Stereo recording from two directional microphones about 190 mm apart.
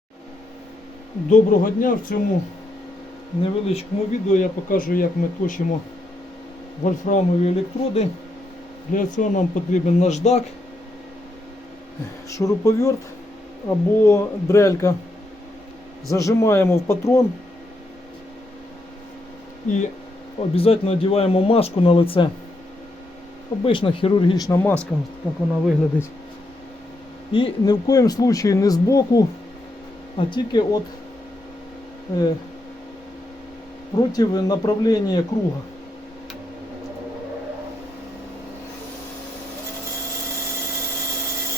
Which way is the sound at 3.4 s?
30° left (ahead or behind).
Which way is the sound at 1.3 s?
45° left (ahead or behind).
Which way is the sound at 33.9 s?
20° left (ahead or behind).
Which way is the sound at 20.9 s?
30° left (ahead or behind).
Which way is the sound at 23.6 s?
25° left (ahead or behind).